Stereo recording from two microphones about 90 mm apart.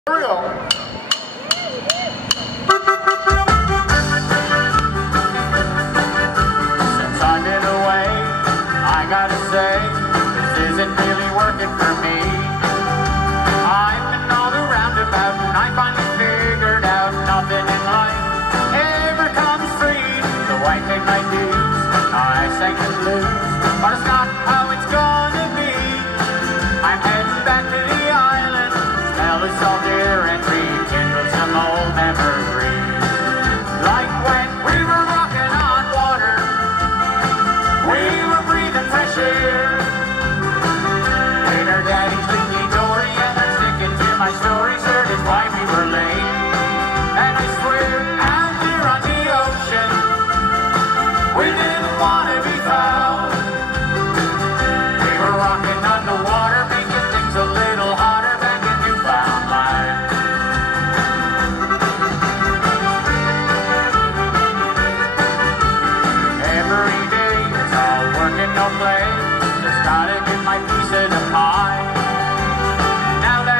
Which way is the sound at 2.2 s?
15° left (ahead or behind).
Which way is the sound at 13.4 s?
15° left (ahead or behind).